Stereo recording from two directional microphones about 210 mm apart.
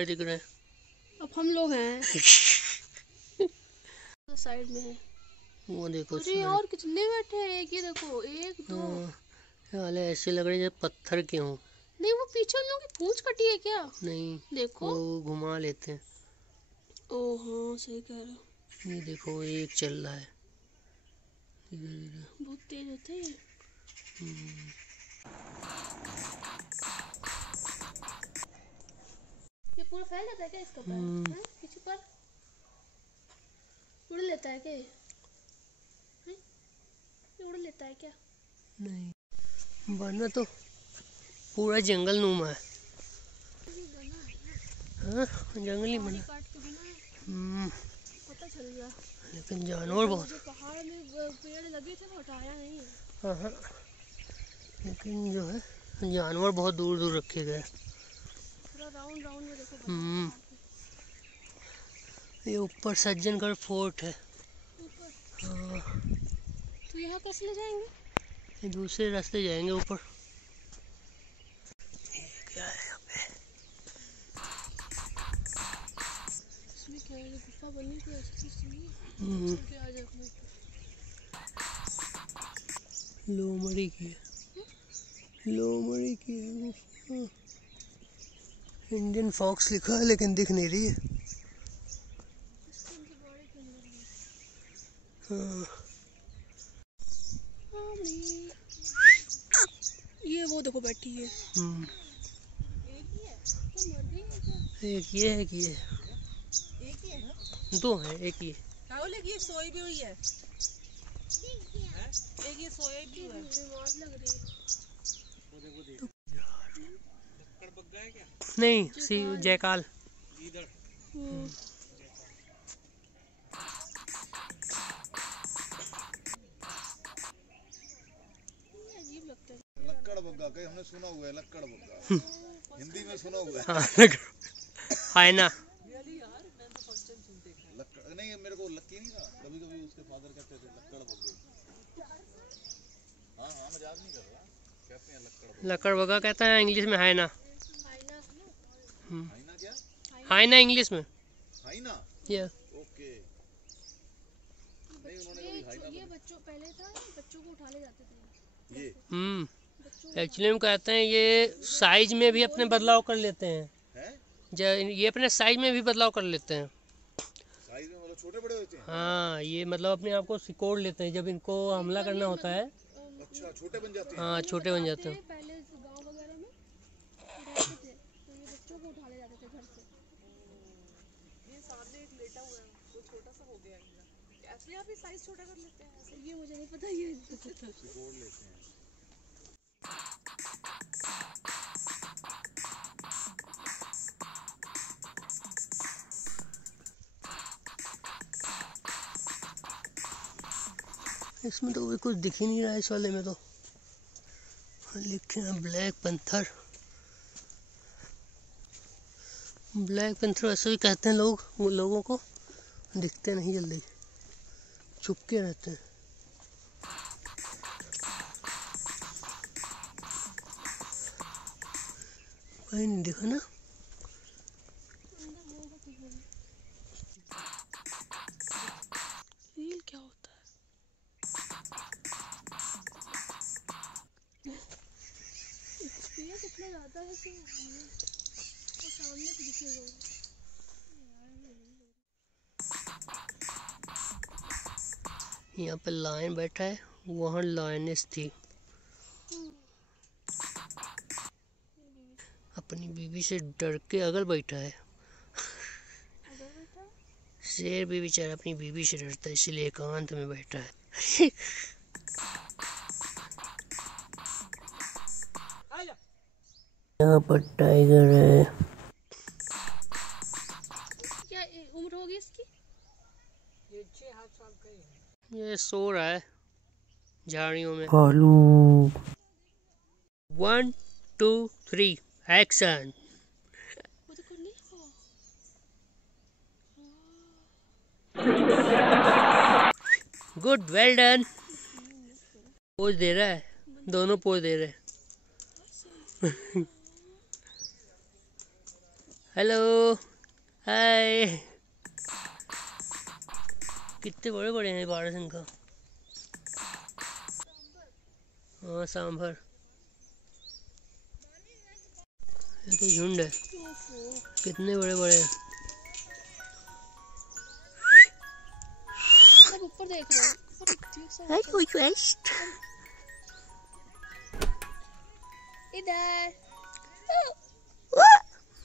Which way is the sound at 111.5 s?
50° right (ahead or behind).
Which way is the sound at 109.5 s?
50° right (ahead or behind).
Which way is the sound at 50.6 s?
25° right (ahead or behind).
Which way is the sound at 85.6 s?
40° left (ahead or behind).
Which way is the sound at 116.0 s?
Centre (ahead or behind).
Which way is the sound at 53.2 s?
10° left (ahead or behind).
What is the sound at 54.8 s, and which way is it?
Speech, 15° left (ahead or behind).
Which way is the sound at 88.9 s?
20° left (ahead or behind).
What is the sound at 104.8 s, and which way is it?
Speech, 5° left (ahead or behind).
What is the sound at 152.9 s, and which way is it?
Insect, 45° right (ahead or behind).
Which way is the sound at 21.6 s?
5° right (ahead or behind).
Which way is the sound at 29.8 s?
40° left (ahead or behind).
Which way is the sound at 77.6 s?
55° left (ahead or behind).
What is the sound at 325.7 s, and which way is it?
Speech, 40° left (ahead or behind).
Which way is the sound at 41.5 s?
15° left (ahead or behind).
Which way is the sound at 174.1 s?
Centre (ahead or behind).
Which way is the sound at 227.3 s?
Centre (ahead or behind).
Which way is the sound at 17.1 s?
25° left (ahead or behind).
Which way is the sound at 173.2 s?
45° right (ahead or behind).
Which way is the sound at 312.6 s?
Centre (ahead or behind).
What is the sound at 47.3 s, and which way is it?
Cricket, 10° left (ahead or behind).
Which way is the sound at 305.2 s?
5° left (ahead or behind).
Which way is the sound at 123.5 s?
Centre (ahead or behind).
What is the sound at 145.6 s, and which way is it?
Speech, 5° left (ahead or behind).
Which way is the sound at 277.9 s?
10° right (ahead or behind).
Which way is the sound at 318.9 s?
10° left (ahead or behind).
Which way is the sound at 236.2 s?
50° right (ahead or behind).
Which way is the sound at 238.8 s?
50° right (ahead or behind).